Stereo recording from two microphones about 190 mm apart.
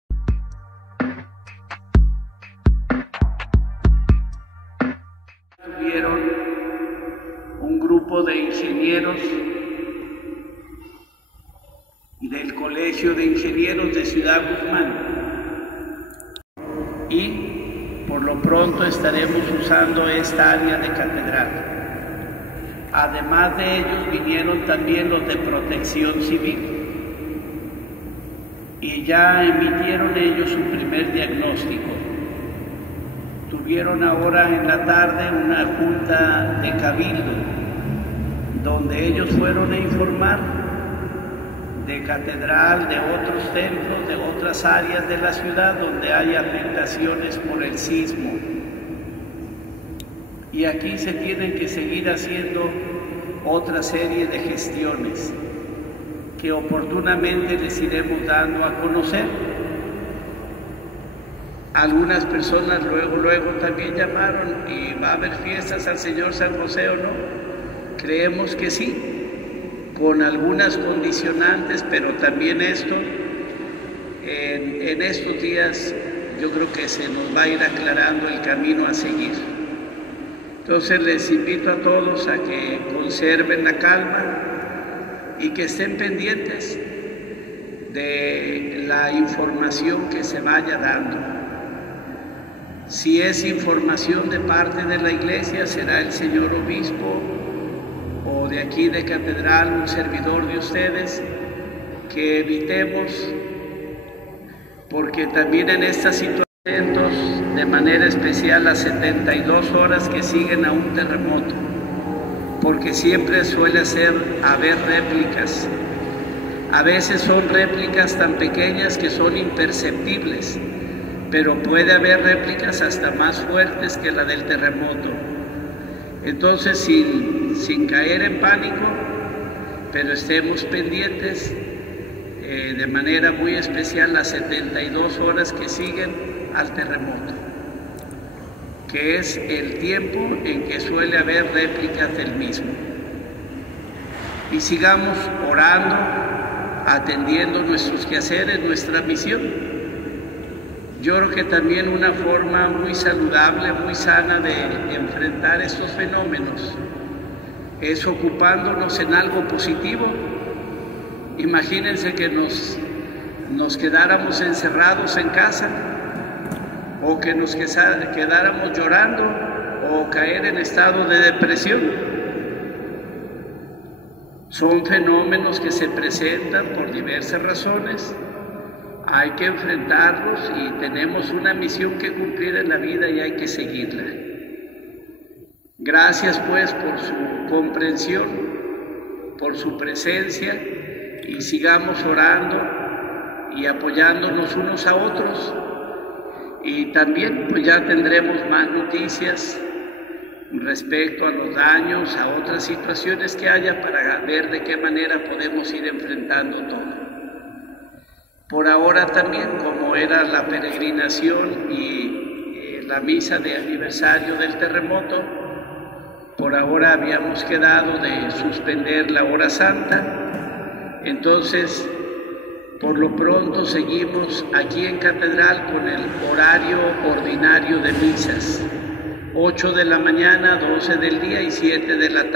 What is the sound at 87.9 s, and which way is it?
A man's voice, 60° left (ahead or behind).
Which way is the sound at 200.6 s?
60° left (ahead or behind).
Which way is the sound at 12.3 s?
55° left (ahead or behind).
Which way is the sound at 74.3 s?
60° left (ahead or behind).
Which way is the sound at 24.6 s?
50° left (ahead or behind).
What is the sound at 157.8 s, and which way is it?
A man's voice, 60° left (ahead or behind).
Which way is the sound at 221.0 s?
60° left (ahead or behind).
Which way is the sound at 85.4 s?
60° left (ahead or behind).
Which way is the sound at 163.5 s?
60° left (ahead or behind).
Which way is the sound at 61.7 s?
60° left (ahead or behind).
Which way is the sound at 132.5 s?
60° left (ahead or behind).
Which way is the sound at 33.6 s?
50° left (ahead or behind).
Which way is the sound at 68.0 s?
60° left (ahead or behind).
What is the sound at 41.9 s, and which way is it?
A man's voice, 55° left (ahead or behind).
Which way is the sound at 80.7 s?
60° left (ahead or behind).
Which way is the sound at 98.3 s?
55° left (ahead or behind).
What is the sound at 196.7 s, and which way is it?
A man's voice, 60° left (ahead or behind).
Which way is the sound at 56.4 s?
55° left (ahead or behind).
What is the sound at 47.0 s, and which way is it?
A man's voice, 50° left (ahead or behind).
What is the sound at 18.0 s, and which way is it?
A man's voice, 55° left (ahead or behind).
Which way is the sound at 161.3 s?
60° left (ahead or behind).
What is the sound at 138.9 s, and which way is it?
A man's voice, 60° left (ahead or behind).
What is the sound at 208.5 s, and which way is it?
A man's voice, 60° left (ahead or behind).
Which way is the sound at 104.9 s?
60° left (ahead or behind).